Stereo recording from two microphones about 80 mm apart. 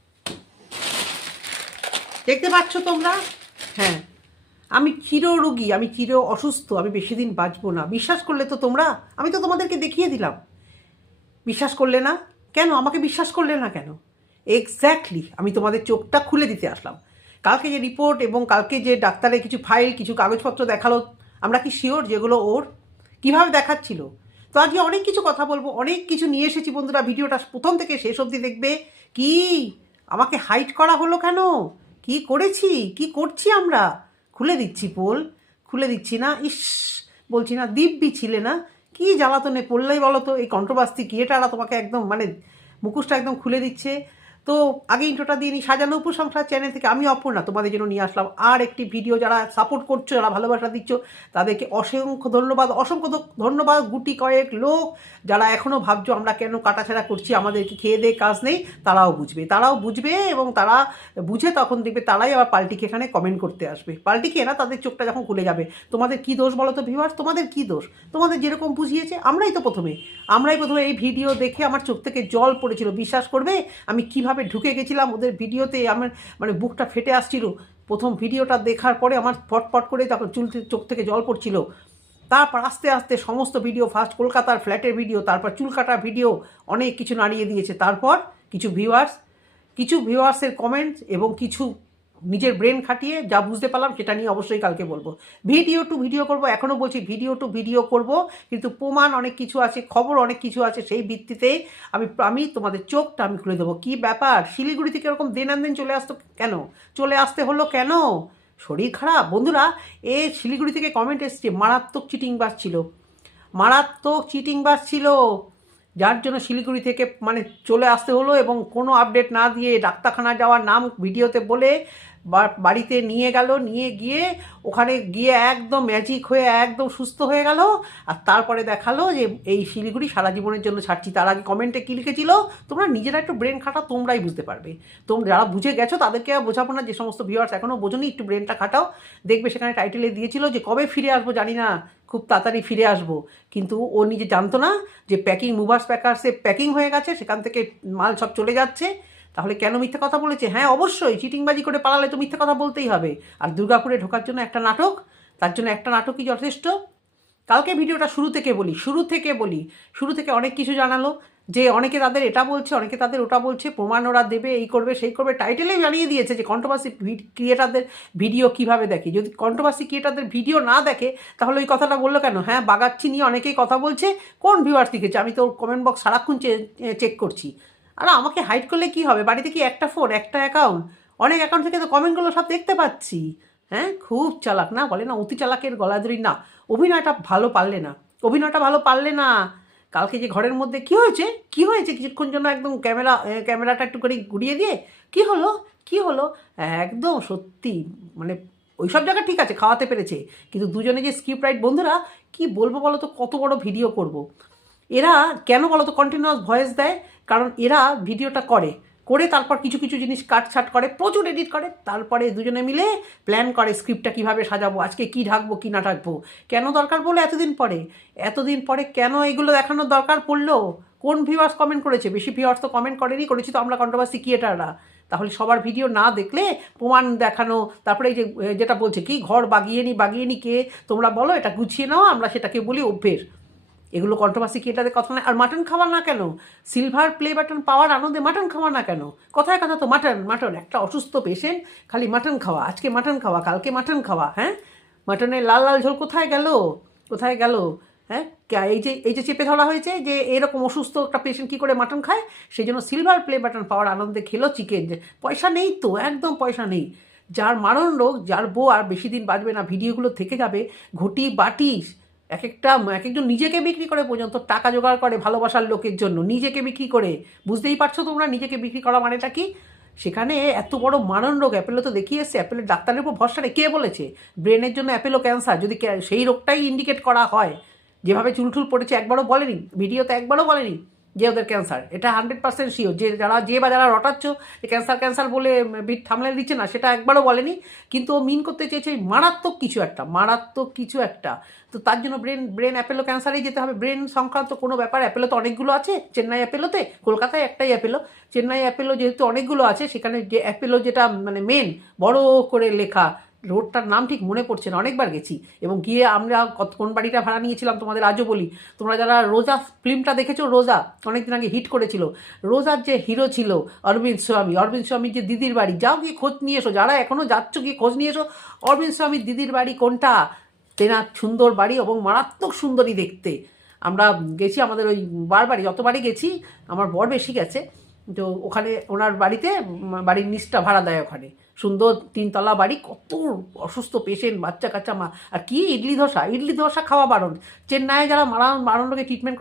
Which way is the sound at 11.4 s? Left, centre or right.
Right.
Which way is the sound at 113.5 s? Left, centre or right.
Right.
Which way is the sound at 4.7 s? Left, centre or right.
Right.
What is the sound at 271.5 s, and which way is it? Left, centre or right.
A woman's voice, right.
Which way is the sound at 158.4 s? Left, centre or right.
Right.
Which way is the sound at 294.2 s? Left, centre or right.
Right.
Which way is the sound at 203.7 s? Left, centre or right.
Right.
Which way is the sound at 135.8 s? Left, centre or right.
Right.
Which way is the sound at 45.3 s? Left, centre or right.
Right.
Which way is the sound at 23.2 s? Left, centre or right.
Right.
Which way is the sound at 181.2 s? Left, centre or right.
Right.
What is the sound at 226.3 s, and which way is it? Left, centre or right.
A woman's voice, right.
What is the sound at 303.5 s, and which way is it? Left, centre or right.
Speech, right.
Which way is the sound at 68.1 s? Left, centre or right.
Right.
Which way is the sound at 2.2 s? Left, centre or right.
Centre.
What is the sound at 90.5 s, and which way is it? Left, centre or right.
Speech, right.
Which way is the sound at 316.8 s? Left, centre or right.
Right.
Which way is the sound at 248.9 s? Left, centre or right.
Right.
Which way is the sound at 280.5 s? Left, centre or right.
Right.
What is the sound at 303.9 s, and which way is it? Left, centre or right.
Speech, right.